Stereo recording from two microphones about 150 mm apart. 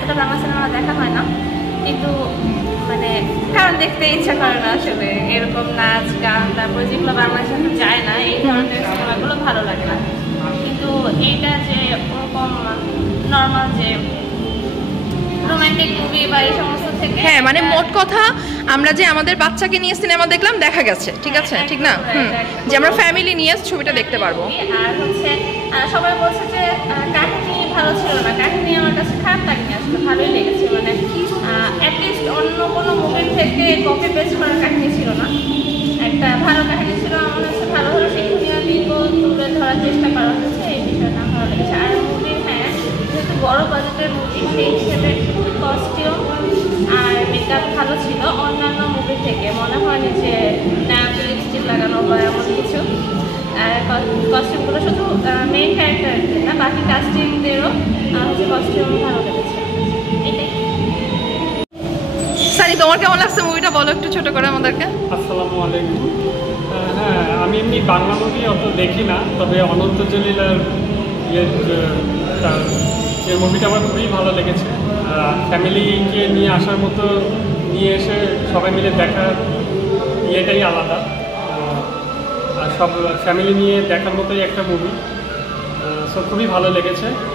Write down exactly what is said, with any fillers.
এটা বাংলা সিনেমা দেখা হয় না, কিন্তু মানে কারণ দেখতে ইচ্ছা করে না আসলে। এরকম নাচ গান তারপরে যেগুলো বাংলাদেশে এখন যায় না, এই ধরনের সিনেমাগুলো ভালো লাগে না। কিন্তু এইটা যে ওরকম নর্মাল যে রোমান্টিক মুভি বা এই সমস্ত থেকে, হ্যাঁ মানে মোট কথা আমরা যে আমাদের বাচ্চাকে নিয়ে সিনেমা দেখলাম দেখা গেছে, ঠিক আছে ঠিক না, হুম যে আমরা ফ্যামিলি নিয়ে ছবিটা দেখতে পারবো। আর হচ্ছে সবাই বলছে যে কাহিনী ভালো ছিল না, কাহিনী আমার কাছে খারাপ লাগেনি, আসলে ভালোই লেগেছে। মানে অ্যাটলিস্ট অন্য কোনো মুভির থেকে কপি পেস্ট করার কাহিনী ছিল না, একটা ভালো কাহিনী ছিল। আমার কাছে ভালো ভালো শিক্ষণীয় দিকও তুলে ধরার চেষ্টা করা হয়েছে, এই বিষয়টা ভালো লেগেছে। আর মুভির হ্যাঁ যেহেতু বড় বাজেটের মুভি, সেই হিসেবে কস্টিউম আর মেকআপ ভালো ছিল অন্যান্য মুভি থেকে। মনে হয়নি যে নায়ক লিপস্টিক লাগানো বা এমন কিছু। আর কস্টিউমগুলো শুধু মেইন ক্যারেক্টারদের না, বাকি কাস্টিংদেরও হচ্ছে কস্টিউম ভালো লেগেছে। এটাই। সানি তোমার কেমন লাগছে মুভিটা বলো একটু ছোট করে আমাদেরকে। আসসালামু আলাইকুম। হ্যাঁ আমি এমনি বাংলা মুভি অত দেখি না, তবে অনন্ত জলিলার এই মুভিটা আমার খুবই ভালো লেগেছে। ফ্যামিলিকে নিয়ে আসার মতো নিয়ে এসে সবাই মিলে দেখার ইয়েটাই আলাদা, আর সব ফ্যামিলি নিয়ে দেখার মতোই একটা মুভি, সো খুবই ভালো লেগেছে।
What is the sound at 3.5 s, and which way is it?
A woman's voice, 10° left (ahead or behind).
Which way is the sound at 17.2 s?
5° right (ahead or behind).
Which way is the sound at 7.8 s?
20° left (ahead or behind).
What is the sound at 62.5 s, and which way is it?
A woman's voice, 10° right (ahead or behind).